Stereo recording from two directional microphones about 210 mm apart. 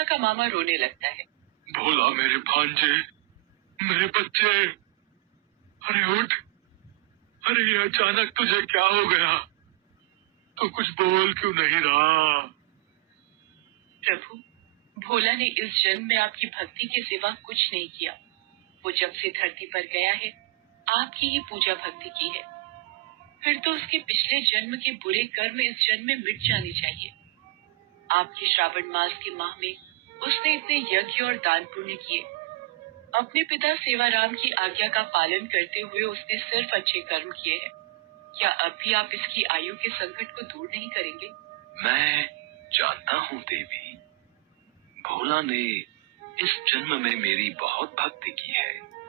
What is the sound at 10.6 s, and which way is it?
A man's voice, 45° right (ahead or behind).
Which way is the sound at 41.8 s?
45° right (ahead or behind).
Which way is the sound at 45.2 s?
45° right (ahead or behind).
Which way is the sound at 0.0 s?
45° right (ahead or behind).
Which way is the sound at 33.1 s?
45° right (ahead or behind).